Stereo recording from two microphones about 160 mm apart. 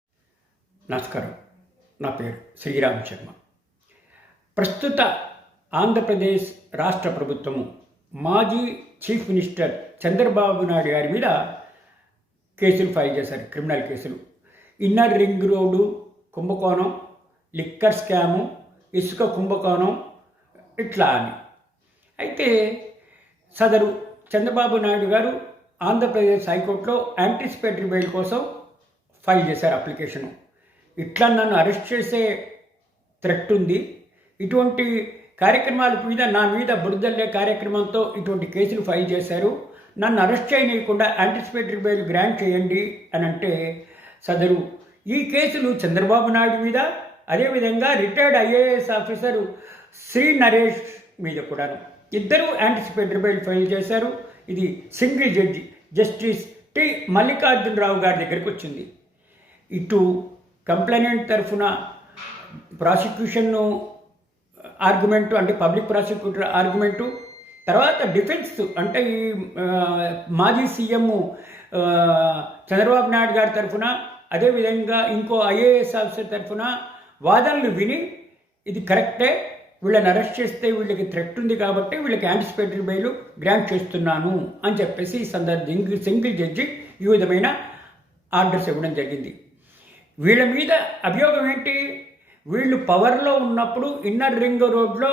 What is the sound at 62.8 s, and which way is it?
Speech, 15° right (ahead or behind).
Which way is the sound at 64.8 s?
10° right (ahead or behind).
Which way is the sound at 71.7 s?
15° right (ahead or behind).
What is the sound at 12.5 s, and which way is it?
A woman's voice, 15° right (ahead or behind).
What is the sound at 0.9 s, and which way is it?
Speech, 10° right (ahead or behind).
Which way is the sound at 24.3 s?
10° right (ahead or behind).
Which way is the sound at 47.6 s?
15° right (ahead or behind).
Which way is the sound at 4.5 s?
10° right (ahead or behind).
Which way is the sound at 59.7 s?
10° right (ahead or behind).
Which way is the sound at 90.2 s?
10° right (ahead or behind).